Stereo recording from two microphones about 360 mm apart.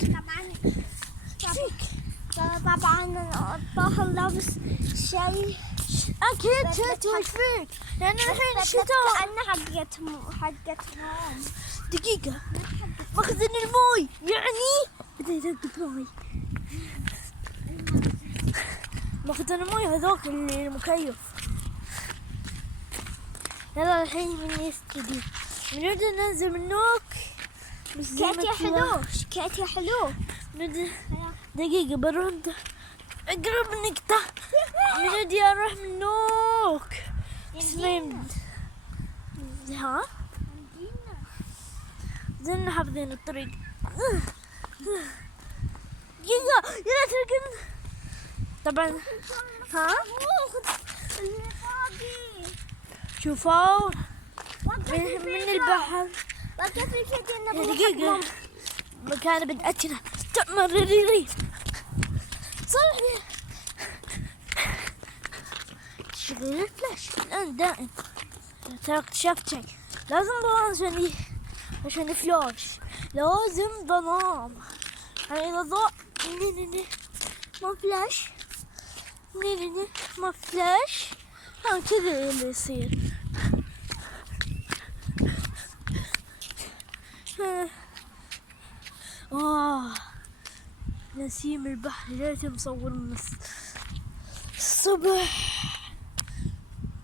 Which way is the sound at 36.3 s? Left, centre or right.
Centre.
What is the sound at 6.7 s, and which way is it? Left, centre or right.
Speech, centre.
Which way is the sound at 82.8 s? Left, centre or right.
Right.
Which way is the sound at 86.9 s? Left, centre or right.
Centre.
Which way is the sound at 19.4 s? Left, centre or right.
Centre.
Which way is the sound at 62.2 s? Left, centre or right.
Centre.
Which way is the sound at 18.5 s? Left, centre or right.
Centre.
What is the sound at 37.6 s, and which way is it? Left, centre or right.
A woman's voice, centre.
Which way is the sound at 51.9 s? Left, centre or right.
Right.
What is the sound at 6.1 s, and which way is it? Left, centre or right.
Speech, centre.